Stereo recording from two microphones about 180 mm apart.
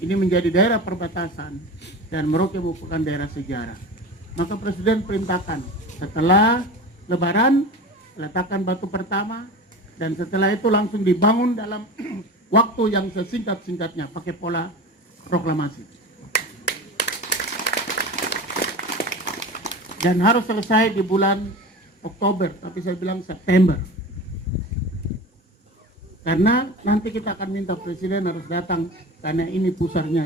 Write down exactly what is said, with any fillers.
Ini menjadi daerah perbatasan dan Merauke merupakan daerah sejarah. Maka Presiden perintahkan setelah Lebaran letakkan batu pertama dan setelah itu langsung dibangun dalam waktu yang sesingkat-singkatnya pakai pola proklamasi. Dan harus selesai di bulan Oktober, tapi saya bilang September. Karena nanti kita akan minta Presiden harus datang karena ini pusarnya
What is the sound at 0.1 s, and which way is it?
Speech, 65° left (ahead or behind).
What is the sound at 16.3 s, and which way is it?
Finger snapping, 70° left (ahead or behind).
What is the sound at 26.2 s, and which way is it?
Speech, 70° left (ahead or behind).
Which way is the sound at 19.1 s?
40° right (ahead or behind).